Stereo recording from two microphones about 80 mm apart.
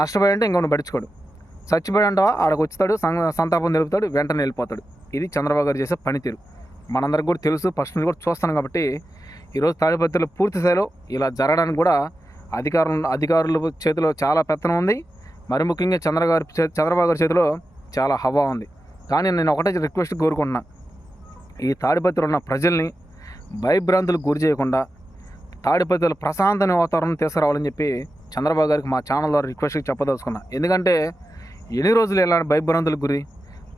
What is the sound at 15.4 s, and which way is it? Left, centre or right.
Speech, left.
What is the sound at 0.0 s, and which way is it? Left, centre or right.
Speech, left.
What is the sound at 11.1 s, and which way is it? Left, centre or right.
Speech, left.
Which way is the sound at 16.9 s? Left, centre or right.
Left.